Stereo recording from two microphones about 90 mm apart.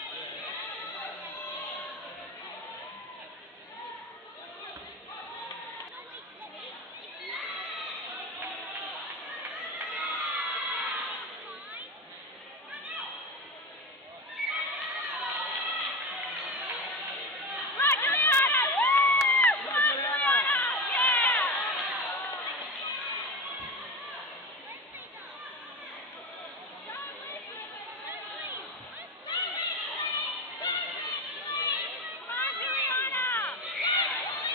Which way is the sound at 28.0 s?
20° right (ahead or behind).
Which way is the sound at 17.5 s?
20° left (ahead or behind).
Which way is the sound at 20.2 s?
25° left (ahead or behind).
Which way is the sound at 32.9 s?
25° left (ahead or behind).